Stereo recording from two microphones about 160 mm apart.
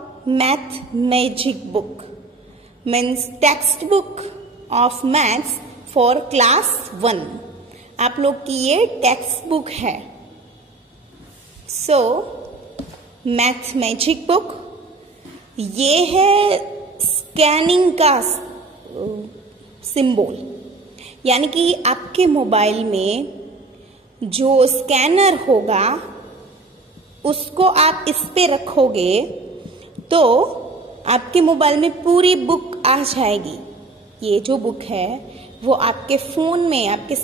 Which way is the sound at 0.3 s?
35° right (ahead or behind).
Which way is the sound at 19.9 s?
35° right (ahead or behind).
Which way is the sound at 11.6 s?
40° right (ahead or behind).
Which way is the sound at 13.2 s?
40° right (ahead or behind).